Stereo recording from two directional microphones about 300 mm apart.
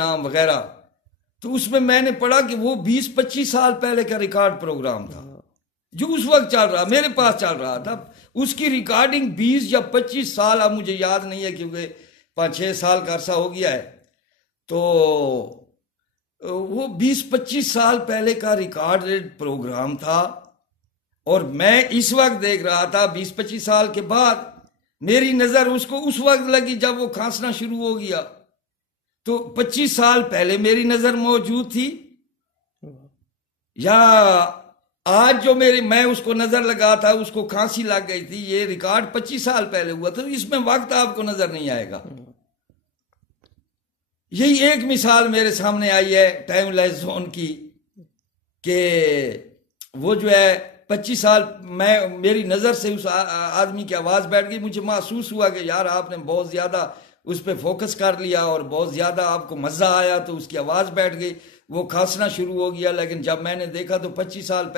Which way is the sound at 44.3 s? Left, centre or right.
Centre.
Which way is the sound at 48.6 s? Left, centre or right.
Centre.